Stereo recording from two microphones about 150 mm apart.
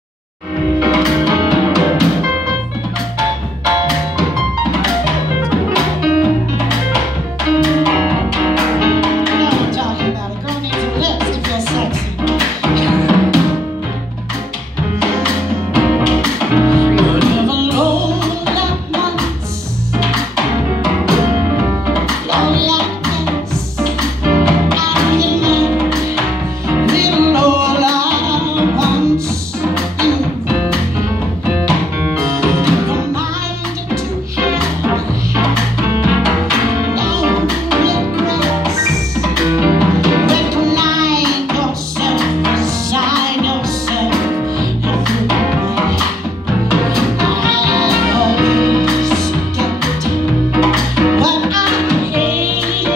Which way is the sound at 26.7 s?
20° right (ahead or behind).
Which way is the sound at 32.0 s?
20° right (ahead or behind).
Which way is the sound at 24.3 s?
20° right (ahead or behind).